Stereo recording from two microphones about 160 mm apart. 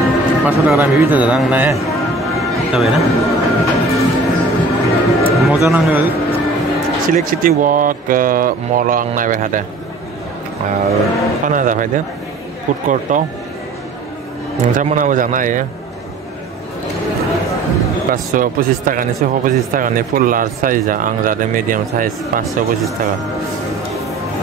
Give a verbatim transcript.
파스타그램이 위에서 장난해. Coba ya. Mau jangan lagi. Select City Walk ke mall ang naik ada. Mana dah faedah? Food court to. Sama mana jangan ya. Passo pochin taka ni, seho pochin taka ni full large size ang jadi medium size passo pochin taka.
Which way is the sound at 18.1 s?
60° right (ahead or behind).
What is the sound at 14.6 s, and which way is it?
Speech, 55° right (ahead or behind).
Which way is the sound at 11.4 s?
55° right (ahead or behind).